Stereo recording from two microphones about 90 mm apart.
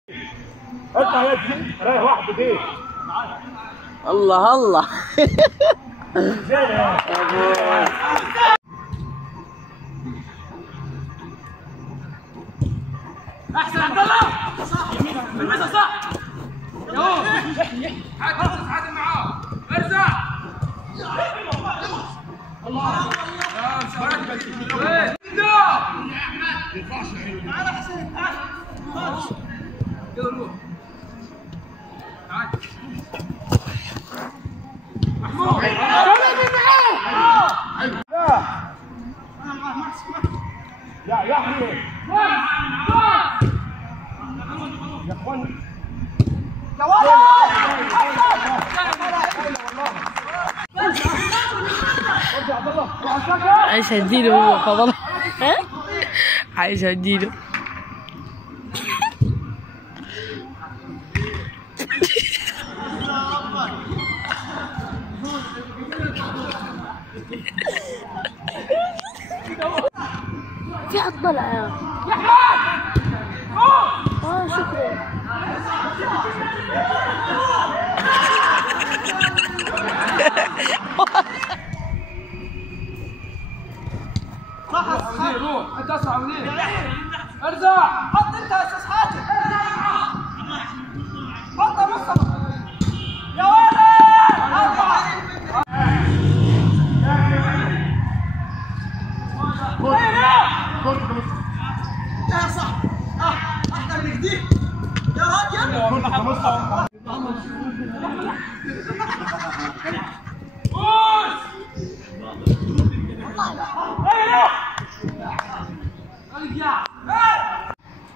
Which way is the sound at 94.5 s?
10° right (ahead or behind).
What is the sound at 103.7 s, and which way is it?
Basketball bounce, 10° right (ahead or behind).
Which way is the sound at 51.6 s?
25° right (ahead or behind).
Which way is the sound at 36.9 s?
5° right (ahead or behind).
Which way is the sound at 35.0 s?
5° right (ahead or behind).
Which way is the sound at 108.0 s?
5° right (ahead or behind).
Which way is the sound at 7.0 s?
15° right (ahead or behind).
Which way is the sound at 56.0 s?
20° right (ahead or behind).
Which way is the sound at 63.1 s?
25° right (ahead or behind).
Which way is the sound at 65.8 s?
35° right (ahead or behind).